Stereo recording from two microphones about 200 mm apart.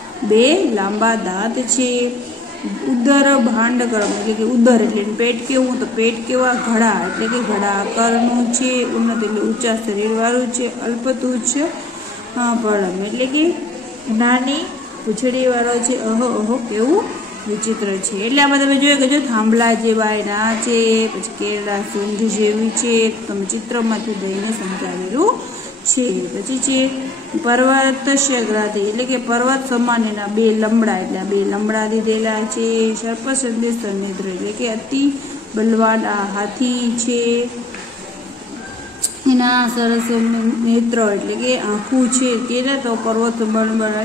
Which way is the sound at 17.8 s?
20° right (ahead or behind).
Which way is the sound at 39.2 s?
15° right (ahead or behind).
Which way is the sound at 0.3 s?
15° right (ahead or behind).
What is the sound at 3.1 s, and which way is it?
A woman's voice, 20° right (ahead or behind).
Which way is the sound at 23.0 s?
15° right (ahead or behind).